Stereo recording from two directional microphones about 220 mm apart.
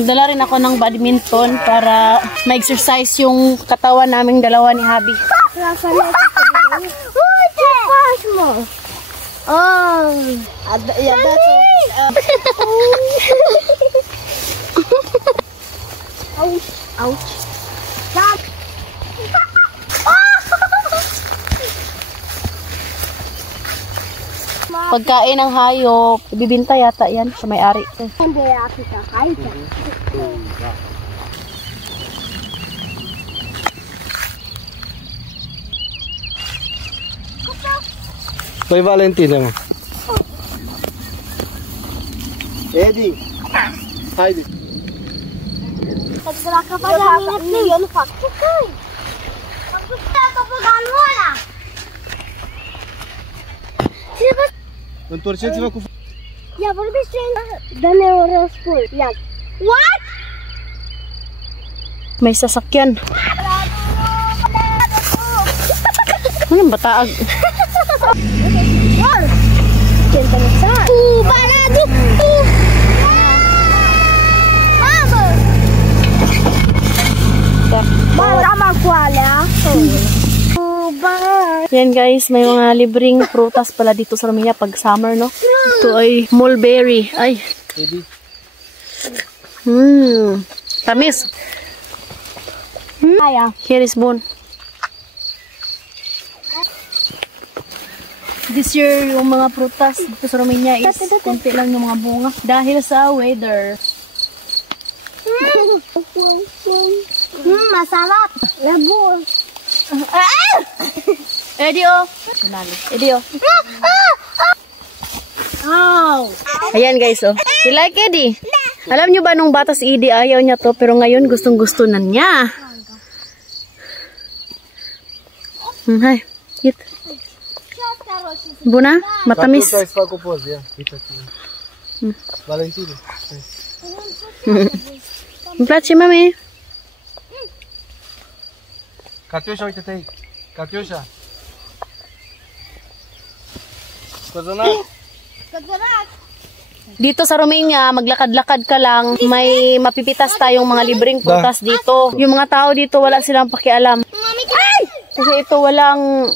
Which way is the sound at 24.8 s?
20° left (ahead or behind).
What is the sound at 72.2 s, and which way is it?
Vehicle, 15° left (ahead or behind).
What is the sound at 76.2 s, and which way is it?
Vehicle, 35° left (ahead or behind).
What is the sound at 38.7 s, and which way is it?
Speech, 25° left (ahead or behind).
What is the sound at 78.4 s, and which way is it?
Speech, 10° left (ahead or behind).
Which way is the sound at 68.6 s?
25° left (ahead or behind).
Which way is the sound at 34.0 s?
50° right (ahead or behind).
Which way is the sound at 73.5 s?
25° right (ahead or behind).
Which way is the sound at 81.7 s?
10° left (ahead or behind).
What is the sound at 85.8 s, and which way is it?
Speech, 10° left (ahead or behind).